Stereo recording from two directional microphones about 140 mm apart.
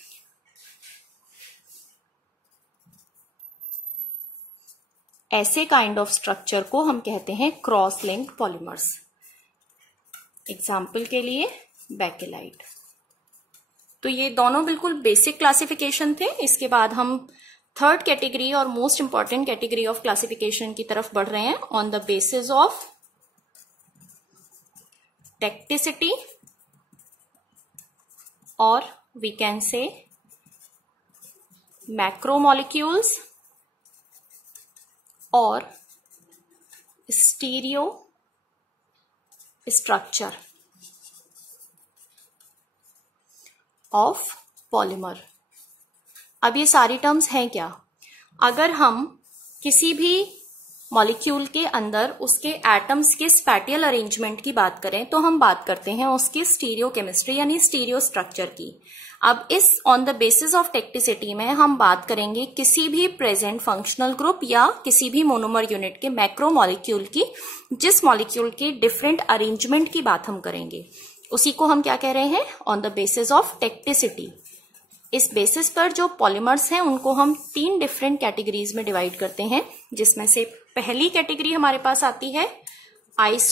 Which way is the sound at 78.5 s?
25° left (ahead or behind).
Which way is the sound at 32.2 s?
10° right (ahead or behind).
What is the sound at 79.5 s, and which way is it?
A woman's voice, 10° left (ahead or behind).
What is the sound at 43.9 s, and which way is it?
A woman's voice, 10° left (ahead or behind).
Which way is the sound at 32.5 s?
15° left (ahead or behind).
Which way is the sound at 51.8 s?
Centre (ahead or behind).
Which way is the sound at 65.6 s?
10° left (ahead or behind).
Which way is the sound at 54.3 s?
20° left (ahead or behind).